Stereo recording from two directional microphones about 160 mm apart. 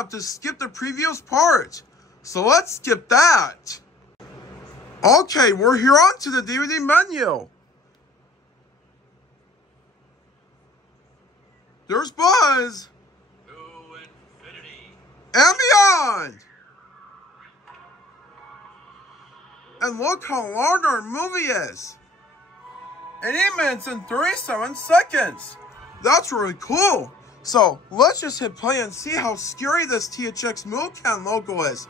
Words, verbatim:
to skip the previous part. So let's skip that. Okay, we're here on to the D V D menu. There's Buzz. To infinity and beyond. And look how long our movie is. eighty minutes and thirty-seven seconds. That's really cool. So let's just hit play and see how scary this T H X Movie Can logo is.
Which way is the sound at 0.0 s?
20° left (ahead or behind).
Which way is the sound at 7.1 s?
Centre (ahead or behind).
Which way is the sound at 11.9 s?
25° left (ahead or behind).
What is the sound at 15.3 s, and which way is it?
Speech, 20° left (ahead or behind).